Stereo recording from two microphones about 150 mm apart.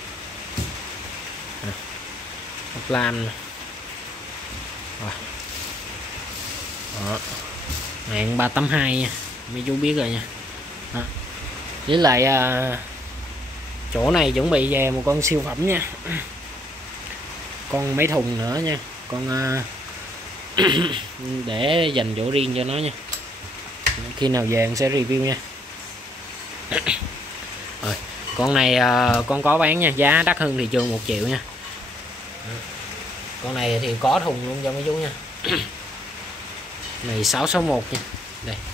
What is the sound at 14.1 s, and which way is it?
Speech, centre (ahead or behind).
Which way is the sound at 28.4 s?
5° right (ahead or behind).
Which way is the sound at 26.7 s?
5° right (ahead or behind).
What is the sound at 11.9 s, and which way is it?
Speech, 25° right (ahead or behind).